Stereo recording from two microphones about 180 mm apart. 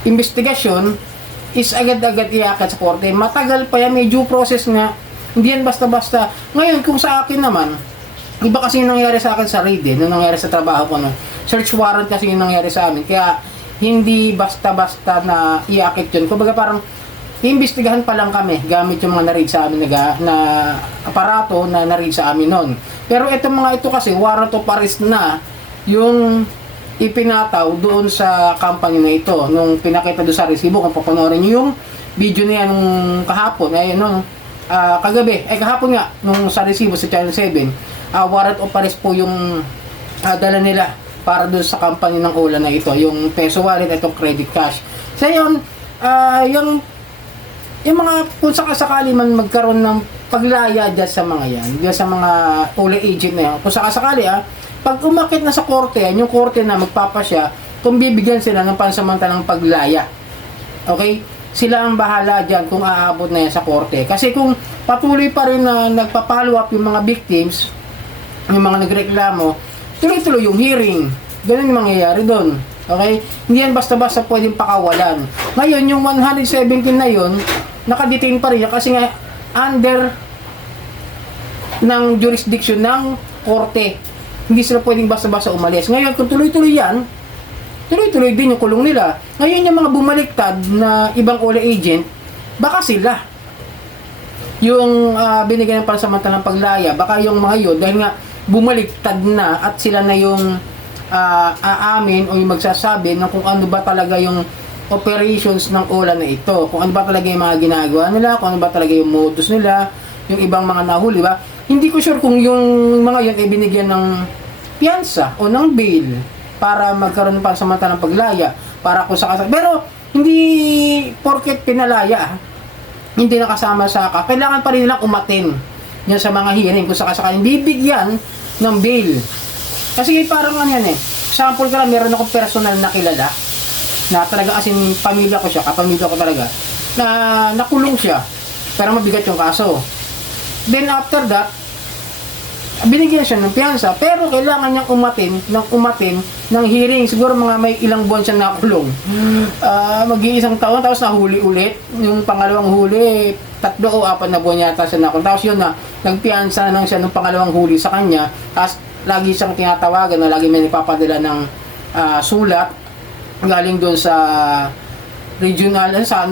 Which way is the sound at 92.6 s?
20° right (ahead or behind).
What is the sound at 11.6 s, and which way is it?
Speech, 20° right (ahead or behind).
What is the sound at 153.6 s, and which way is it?
Speech, 20° right (ahead or behind).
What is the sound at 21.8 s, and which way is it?
Speech, 20° right (ahead or behind).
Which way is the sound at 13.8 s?
20° right (ahead or behind).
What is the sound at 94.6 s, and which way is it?
A woman's voice, 20° right (ahead or behind).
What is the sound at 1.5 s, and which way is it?
Speech, 20° right (ahead or behind).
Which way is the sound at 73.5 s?
20° right (ahead or behind).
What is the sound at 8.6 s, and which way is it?
Speech, 20° right (ahead or behind).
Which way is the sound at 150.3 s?
20° right (ahead or behind).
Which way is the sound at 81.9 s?
20° right (ahead or behind).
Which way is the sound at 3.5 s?
20° right (ahead or behind).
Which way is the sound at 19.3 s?
20° right (ahead or behind).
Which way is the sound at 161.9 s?
20° right (ahead or behind).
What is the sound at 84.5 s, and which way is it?
A woman's voice, 20° right (ahead or behind).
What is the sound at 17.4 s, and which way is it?
Speech, 20° right (ahead or behind).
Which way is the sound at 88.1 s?
20° right (ahead or behind).